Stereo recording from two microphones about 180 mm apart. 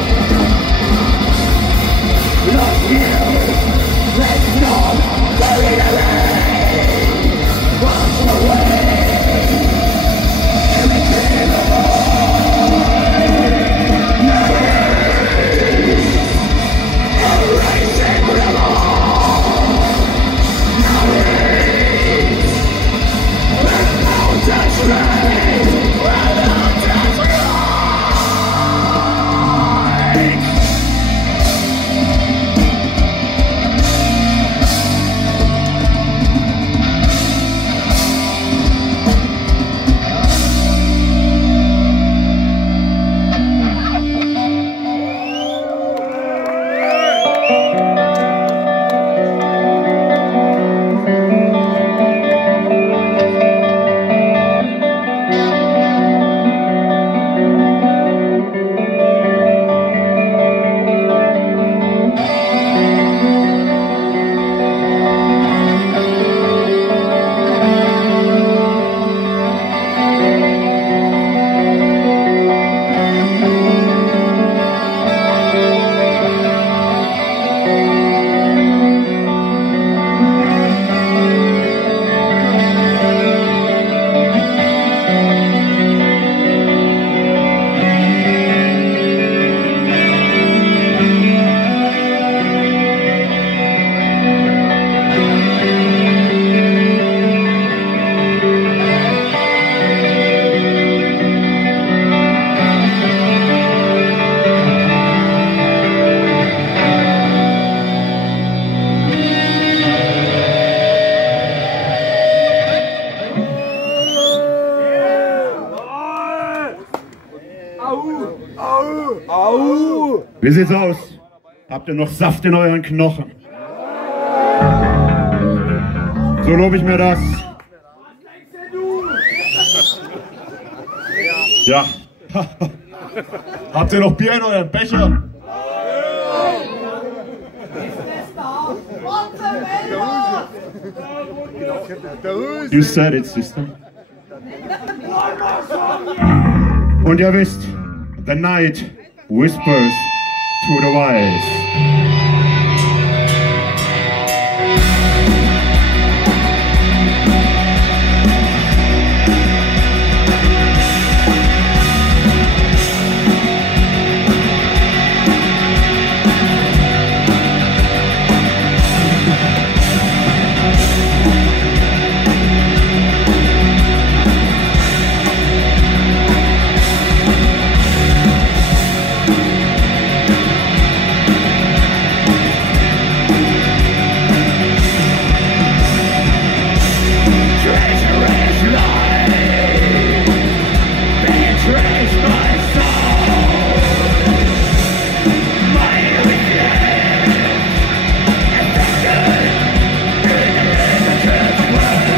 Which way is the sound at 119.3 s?
40° left (ahead or behind).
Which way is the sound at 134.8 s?
35° right (ahead or behind).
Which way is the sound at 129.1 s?
45° left (ahead or behind).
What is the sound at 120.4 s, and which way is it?
A man's voice, 90° right.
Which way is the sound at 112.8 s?
40° right (ahead or behind).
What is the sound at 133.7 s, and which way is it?
Speech, 35° right (ahead or behind).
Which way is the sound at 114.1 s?
70° left (ahead or behind).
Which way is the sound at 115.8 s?
5° right (ahead or behind).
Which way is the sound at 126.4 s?
35° right (ahead or behind).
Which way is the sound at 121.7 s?
55° right (ahead or behind).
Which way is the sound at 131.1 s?
50° left (ahead or behind).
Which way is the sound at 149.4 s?
35° right (ahead or behind).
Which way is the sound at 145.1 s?
45° left (ahead or behind).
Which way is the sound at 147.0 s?
35° right (ahead or behind).